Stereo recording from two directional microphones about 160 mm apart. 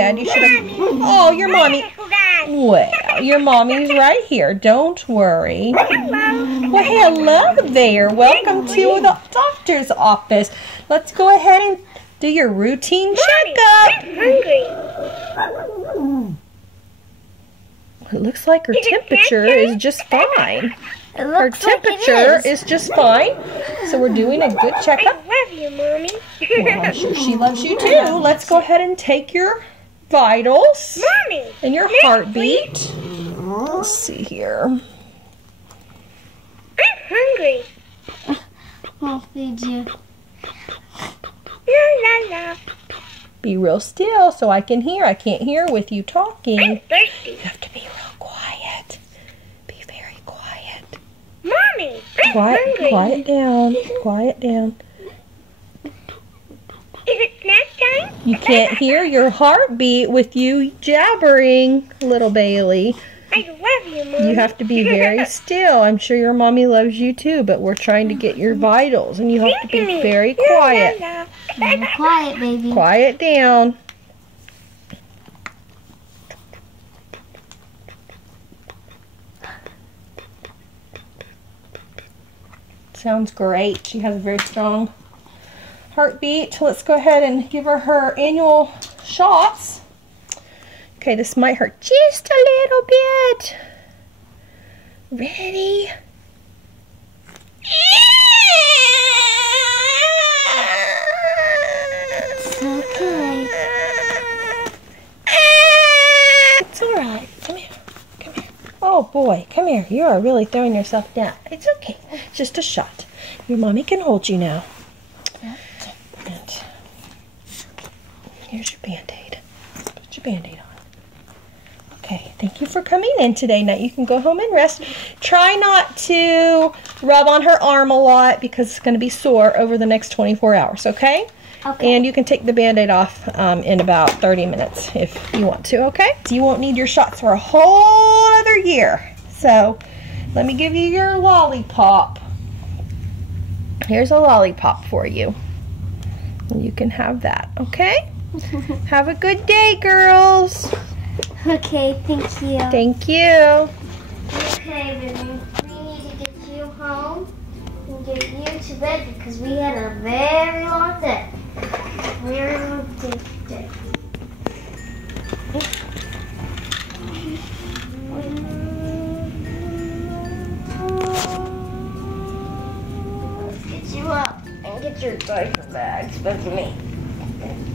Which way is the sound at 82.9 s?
45° right (ahead or behind).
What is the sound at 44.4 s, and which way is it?
Speech, 30° right (ahead or behind).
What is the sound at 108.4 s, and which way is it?
A child's voice, 35° right (ahead or behind).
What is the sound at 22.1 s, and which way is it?
Speech, 60° right (ahead or behind).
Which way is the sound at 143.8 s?
65° right (ahead or behind).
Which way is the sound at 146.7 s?
65° right (ahead or behind).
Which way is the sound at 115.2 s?
45° right (ahead or behind).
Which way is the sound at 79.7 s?
50° right (ahead or behind).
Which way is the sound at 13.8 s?
5° left (ahead or behind).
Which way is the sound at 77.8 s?
50° right (ahead or behind).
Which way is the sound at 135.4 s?
55° right (ahead or behind).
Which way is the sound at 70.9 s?
5° right (ahead or behind).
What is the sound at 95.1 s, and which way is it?
A child's voice, 55° right (ahead or behind).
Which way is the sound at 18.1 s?
60° right (ahead or behind).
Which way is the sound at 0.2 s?
5° right (ahead or behind).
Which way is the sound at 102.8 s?
45° right (ahead or behind).